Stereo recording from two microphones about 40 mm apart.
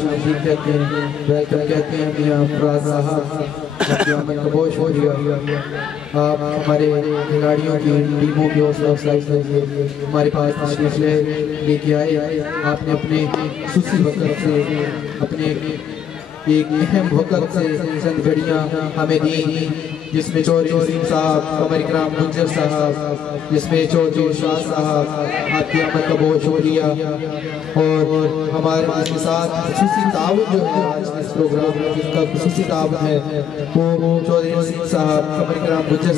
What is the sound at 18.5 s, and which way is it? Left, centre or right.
A man's voice, left.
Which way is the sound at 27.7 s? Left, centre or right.
Centre.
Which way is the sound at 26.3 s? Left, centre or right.
Left.